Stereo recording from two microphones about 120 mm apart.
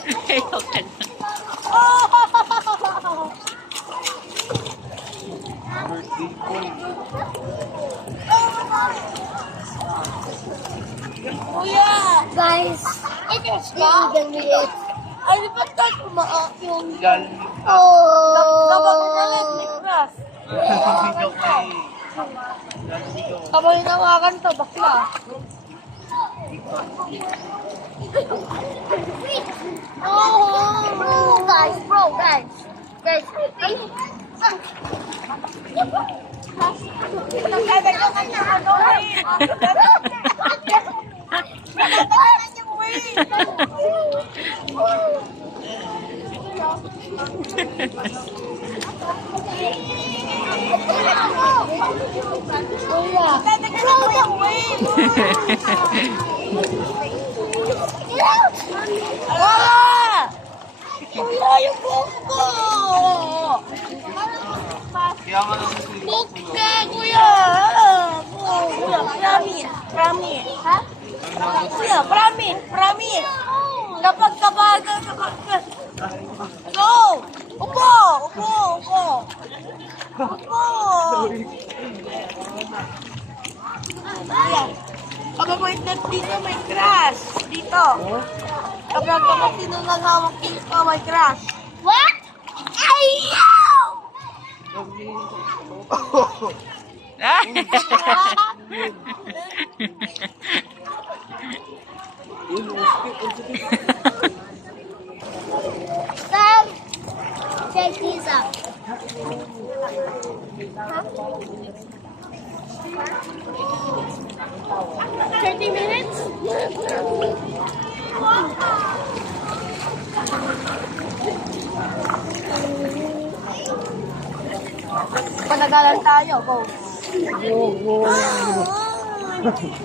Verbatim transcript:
Kuya! Guys, illegal minutes. Ay, di ba't tayo kumaa yung... Oh! Kapag nalang, Niklas. Kapag inawakan to, bakla. Oh! Bro, guys, bro, guys. Guys, wala yung buhok ko! Buhok ka, kuya! Kuya, promise, promise. Ha? Kuya, promise, promise. Kapag kapag, kapag, go! Upo! Upo! Upo! Upo! Kuya, kapag may dito, may crush. Dito. Kapag kapag sino naghawak dito, may crush. What? Ayaw! Sam, check this out. thirty minutes? Panagalan tayo, go.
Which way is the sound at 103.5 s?
15° right (ahead or behind).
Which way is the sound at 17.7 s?
30° right (ahead or behind).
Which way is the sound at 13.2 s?
40° right (ahead or behind).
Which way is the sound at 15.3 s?
40° right (ahead or behind).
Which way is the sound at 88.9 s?
15° right (ahead or behind).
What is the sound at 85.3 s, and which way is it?
Speech, 20° right (ahead or behind).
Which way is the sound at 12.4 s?
25° right (ahead or behind).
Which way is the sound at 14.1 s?
30° right (ahead or behind).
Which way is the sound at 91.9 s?
5° right (ahead or behind).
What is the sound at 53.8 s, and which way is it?
Run, 40° right (ahead or behind).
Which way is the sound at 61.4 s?
25° right (ahead or behind).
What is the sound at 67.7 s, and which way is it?
Chatter, 10° right (ahead or behind).